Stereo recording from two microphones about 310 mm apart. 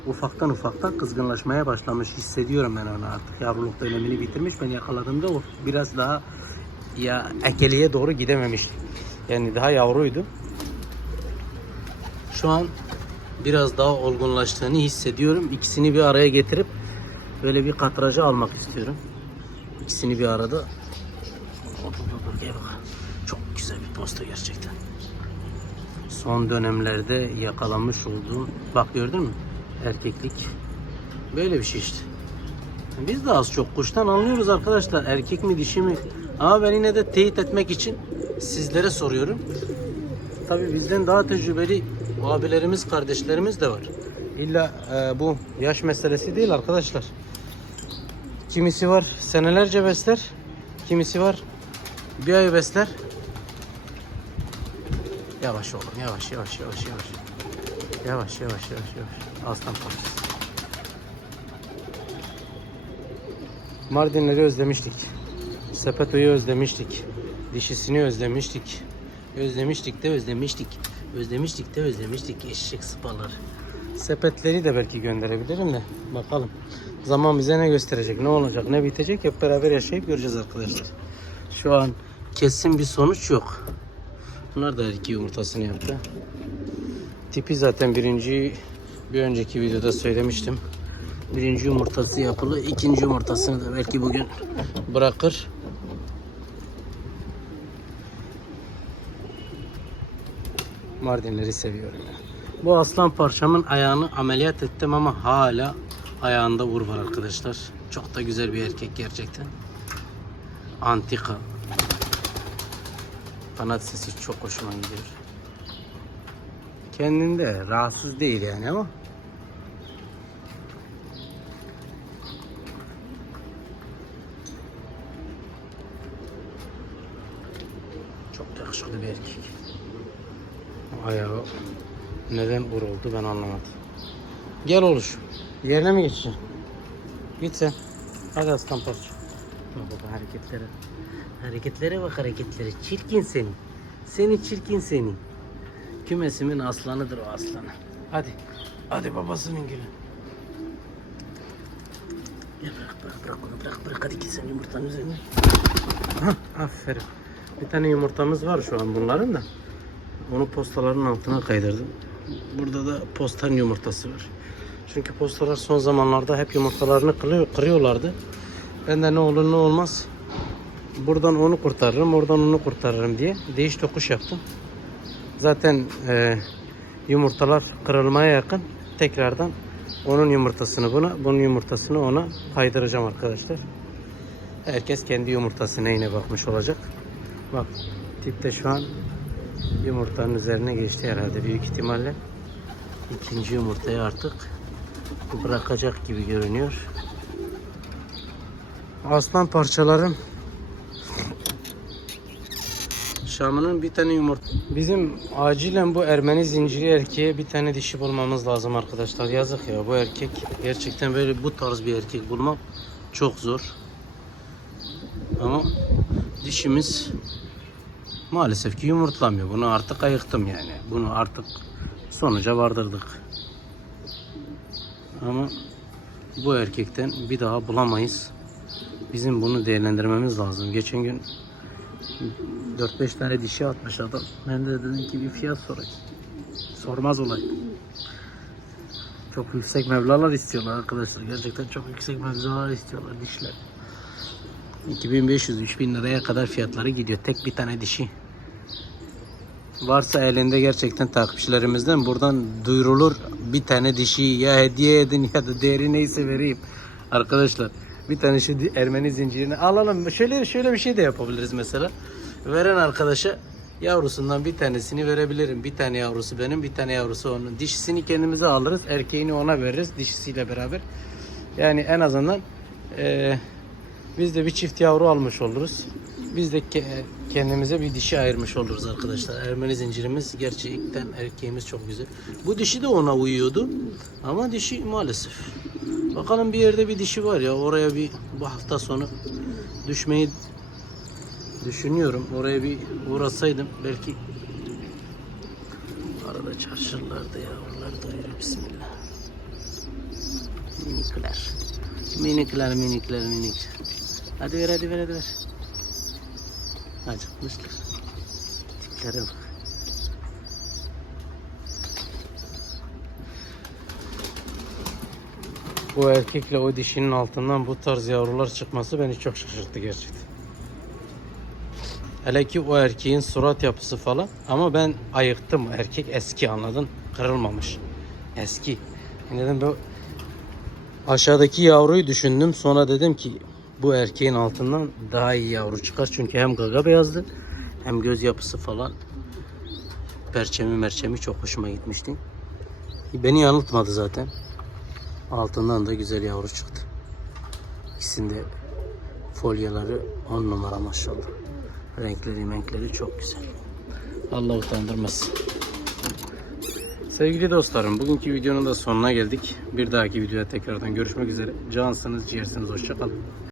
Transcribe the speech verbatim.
Ufaktan ufaktan kızgınlaşmaya başlamış. Hissediyorum ben onu artık. Yavruluk dönemini bitirmiş. Ben yakaladığımda o biraz daha ya ekeliğe doğru gidememiş. Yani daha yavruydu. Şu an biraz daha olgunlaştığını hissediyorum. İkisini bir araya getirip böyle bir katrajı almak istiyorum. İkisini bir arada. Çok güzel bir posta gerçekten. Son dönemlerde yakalamış olduğum. Bak gördün mü? Erkeklik. Böyle bir şey işte. Biz de az çok kuştan anlıyoruz arkadaşlar. Erkek mi dişi mi? Ama ben yine de teyit etmek için sizlere soruyorum. Tabii bizden daha tecrübeli abilerimiz, kardeşlerimiz de var. İlla e, bu yaş meselesi değil arkadaşlar. Kimisi var senelerce besler. Kimisi var bir ay besler. Yavaş oğlum, yavaş yavaş yavaş yavaş. Yavaş yavaş yavaş yavaş. Aslan parçası. Mardinleri özlemiştik. Sepeto'yu özlemiştik. Dişisini özlemiştik. Özlemiştik de özlemiştik. Özlemiştik de özlemiştik eşek sıpaları. Sepetleri de belki gönderebilirim de. Bakalım. Zaman bize ne gösterecek, ne olacak, ne bitecek hep beraber yaşayıp göreceğiz arkadaşlar. Şu an kesin bir sonuç yok. Bunlar da iki yumurtasını yaptı. Tipi zaten birinci bir önceki videoda söylemiştim. Birinci yumurtası yapılı. İkinci yumurtasını da belki bugün bırakır. Mardinleri seviyorum ya. Bu aslan parçamın ayağını ameliyat ettim ama hala ayağında vur var arkadaşlar. Çok da güzel bir erkek gerçekten. Antika. Kanat sesi çok hoşuma gidiyor. Kendinde rahatsız değil yani ama çok yakışıklı bir erkek. Ayağı neden vur oldu ben anlamadım. Gel oluş. Yerine mi geçeceksin? Git sen. Hadi aslan parça. Baba hareketlere. Hareketlere bak hareketlere. Çirkin seni. Seni çirkin seni. Kümesimin aslanıdır o aslanı. Hadi. Hadi babasının gülü. Ya bırak bırak bırak onu bırak bırak. Hadi git sen yumurtanın üzerine. Hah, aferin. Bir tane yumurtamız var şu an bunların da. Onu postaların altına kaydırdım. Burada da postanın yumurtası var. Çünkü postalar son zamanlarda hep yumurtalarını kırıyor, kırıyorlardı. Ben de ne olur ne olmaz buradan onu kurtarırım, oradan onu kurtarırım diye değiş tokuş yaptım. Zaten e, yumurtalar kırılmaya yakın. Tekrardan onun yumurtasını buna, bunun yumurtasını ona kaydıracağım arkadaşlar. Herkes kendi yumurtası neyine bakmış olacak. Bak tipte şu an yumurtanın üzerine geçti herhalde büyük ihtimalle. İkinci yumurtayı artık bırakacak gibi görünüyor. Aslan parçalarım. Şam'ın bir tane yumurta. Bizim acilen bu Ermeni zinciri erkeğe bir tane dişi bulmamız lazım arkadaşlar. Yazık ya, bu erkek gerçekten böyle bu tarz bir erkek bulmak çok zor. Ama dişimiz maalesef ki yumurtlamıyor. Bunu artık ayıktım yani. Bunu artık sonuca vardırdık. Ama bu erkekten bir daha bulamayız. Bizim bunu değerlendirmemiz lazım. Geçen gün dört beş tane dişi atmış adam. Ben de dedim ki bir fiyat sorayım. Sormaz olayım. Çok yüksek meblağlar istiyorlar arkadaşlar. Gerçekten çok yüksek meblağlar istiyorlar dişler. iki bin beş yüz üç bin liraya kadar fiyatları gidiyor. Tek bir tane dişi. Varsa elinde gerçekten takipçilerimizden buradan duyurulur. Bir tane dişi ya hediye edin ya da değeri neyse vereyim. Arkadaşlar bir tane şu Ermeni zincirini alalım. Şöyle şöyle bir şey de yapabiliriz mesela. Veren arkadaşa yavrusundan bir tanesini verebilirim. Bir tane yavrusu benim, bir tane yavrusu onun. Dişisini kendimize alırız, erkeğini ona veririz dişisiyle beraber. Yani en azından e, biz de bir çift yavru almış oluruz. Biz de kendimize bir dişi ayırmış oluruz arkadaşlar. Ermeni zincirimiz gerçekten, erkeğimiz çok güzel. Bu dişi de ona uyuyordu ama dişi maalesef. Bakalım bir yerde bir dişi var ya, oraya bir bu hafta sonu düşmeyi düşünüyorum. Oraya bir uğrasaydım belki arada çarşırlardı ya, onlar da ayrı. Bismillah. Minikler. Minikler minikler minik. Hadi ver hadi ver hadi ver. Acıkmışlar. Tiplere bak. Bu erkekle o dişinin altından bu tarz yavrular çıkması beni çok şaşırttı gerçekten. Hele ki o erkeğin surat yapısı falan. Ama ben ayıktım. Erkek eski, anladın? Kırılmamış. Eski. Yani dedim bu aşağıdaki yavruyu düşündüm. Sonra dedim ki bu erkeğin altından daha iyi yavru çıkar. Çünkü hem gaga beyazdı hem göz yapısı falan. Perçemi merçemi çok hoşuma gitmişti. Beni yanıltmadı zaten. Altından da güzel yavru çıktı. İkisinde folyaları on numara maşallah. Renkleri renkleri çok güzel. Allah utandırmasın. Sevgili dostlarım, bugünkü videonun da sonuna geldik. Bir dahaki videoda tekrardan görüşmek üzere. Cansınız, ciğersiniz. Hoşça kalın.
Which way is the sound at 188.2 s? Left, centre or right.
Centre.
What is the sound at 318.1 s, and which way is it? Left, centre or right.
Speech, centre.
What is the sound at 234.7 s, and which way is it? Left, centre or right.
Speech, centre.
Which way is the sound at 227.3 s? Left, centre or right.
Centre.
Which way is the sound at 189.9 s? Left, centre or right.
Centre.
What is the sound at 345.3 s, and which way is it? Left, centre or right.
A man's voice, centre.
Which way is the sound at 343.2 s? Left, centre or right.
Centre.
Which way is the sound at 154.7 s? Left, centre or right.
Right.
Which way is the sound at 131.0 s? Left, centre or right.
Centre.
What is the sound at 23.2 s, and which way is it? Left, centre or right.
Vehicle, centre.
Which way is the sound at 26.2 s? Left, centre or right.
Centre.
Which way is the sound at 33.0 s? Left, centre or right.
Centre.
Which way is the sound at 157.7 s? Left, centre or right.
Centre.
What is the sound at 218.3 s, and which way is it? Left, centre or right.
A man's voice, centre.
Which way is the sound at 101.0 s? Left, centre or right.
Centre.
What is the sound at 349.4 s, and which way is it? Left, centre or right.
A man's voice, centre.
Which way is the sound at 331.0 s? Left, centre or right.
Centre.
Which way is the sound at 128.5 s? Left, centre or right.
Centre.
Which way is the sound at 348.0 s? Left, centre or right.
Centre.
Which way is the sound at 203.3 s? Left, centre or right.
Centre.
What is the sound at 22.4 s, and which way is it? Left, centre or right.
Speech, centre.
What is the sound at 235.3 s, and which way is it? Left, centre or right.
A man's voice, centre.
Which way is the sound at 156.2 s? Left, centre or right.
Centre.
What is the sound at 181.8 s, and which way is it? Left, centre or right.
Speech, centre.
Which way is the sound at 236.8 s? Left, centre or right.
Centre.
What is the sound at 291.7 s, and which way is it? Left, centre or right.
Speech, centre.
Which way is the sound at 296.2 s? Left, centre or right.
Centre.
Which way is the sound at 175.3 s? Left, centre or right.
Centre.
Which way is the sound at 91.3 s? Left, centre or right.
Centre.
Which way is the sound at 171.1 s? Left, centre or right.
Centre.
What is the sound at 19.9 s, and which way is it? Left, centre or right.
Speech, centre.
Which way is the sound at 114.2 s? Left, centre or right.
Centre.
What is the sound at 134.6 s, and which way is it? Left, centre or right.
A man's voice, centre.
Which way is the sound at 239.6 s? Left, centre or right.
Centre.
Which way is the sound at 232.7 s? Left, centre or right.
Centre.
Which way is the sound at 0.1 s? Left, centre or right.
Centre.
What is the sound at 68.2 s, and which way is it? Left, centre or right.
Speech, centre.